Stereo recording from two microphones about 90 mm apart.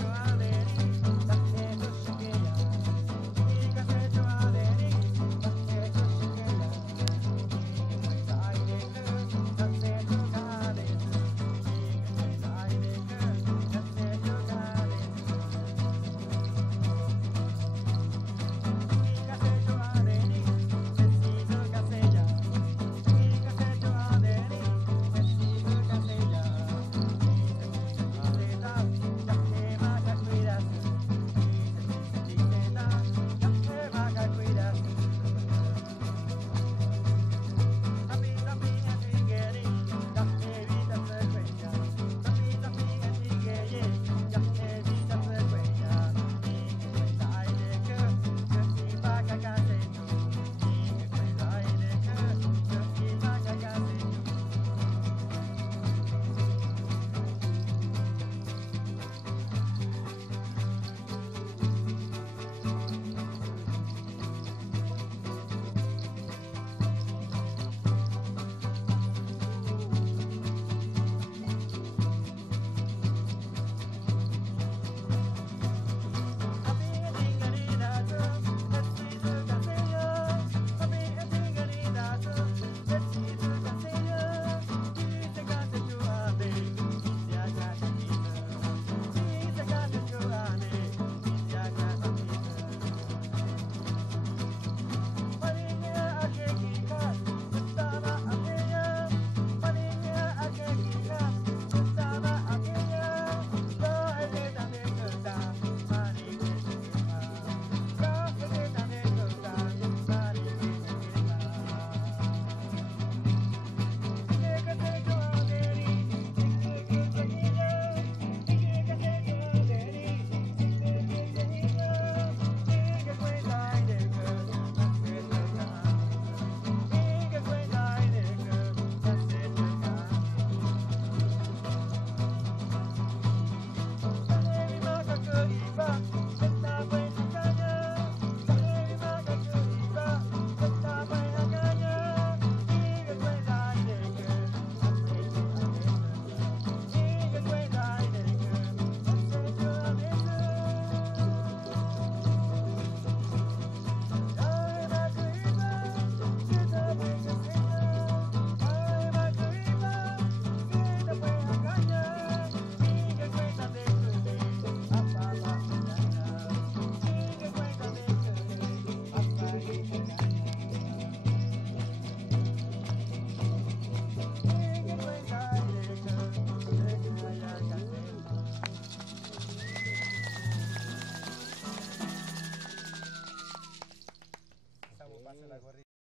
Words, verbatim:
la corrida.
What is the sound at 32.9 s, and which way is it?
Music, 25° left (ahead or behind).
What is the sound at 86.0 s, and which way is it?
Music, 20° left (ahead or behind).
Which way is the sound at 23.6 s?
20° left (ahead or behind).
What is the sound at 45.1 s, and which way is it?
Music, 20° left (ahead or behind).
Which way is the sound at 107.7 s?
25° left (ahead or behind).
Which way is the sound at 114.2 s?
30° left (ahead or behind).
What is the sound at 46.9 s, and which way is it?
Music, 15° left (ahead or behind).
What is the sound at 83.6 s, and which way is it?
Music, 15° left (ahead or behind).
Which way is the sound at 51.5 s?
15° left (ahead or behind).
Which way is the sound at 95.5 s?
25° left (ahead or behind).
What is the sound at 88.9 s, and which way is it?
Music, 25° left (ahead or behind).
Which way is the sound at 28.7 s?
30° left (ahead or behind).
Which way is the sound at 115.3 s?
65° left (ahead or behind).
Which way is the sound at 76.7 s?
20° left (ahead or behind).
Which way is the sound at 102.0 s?
5° left (ahead or behind).